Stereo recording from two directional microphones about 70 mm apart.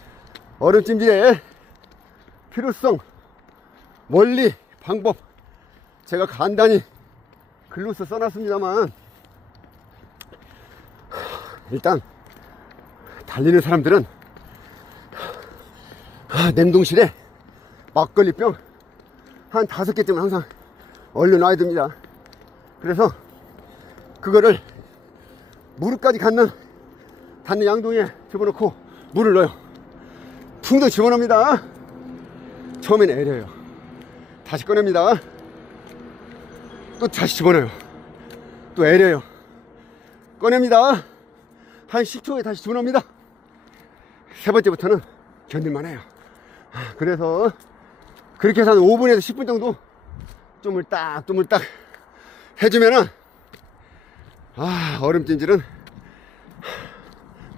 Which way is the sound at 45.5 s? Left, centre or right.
Centre.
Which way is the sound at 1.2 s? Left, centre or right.
Right.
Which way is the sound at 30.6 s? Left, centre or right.
Right.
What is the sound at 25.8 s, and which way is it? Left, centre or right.
A man's voice, right.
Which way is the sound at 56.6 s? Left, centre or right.
Centre.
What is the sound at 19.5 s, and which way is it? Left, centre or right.
Speech, right.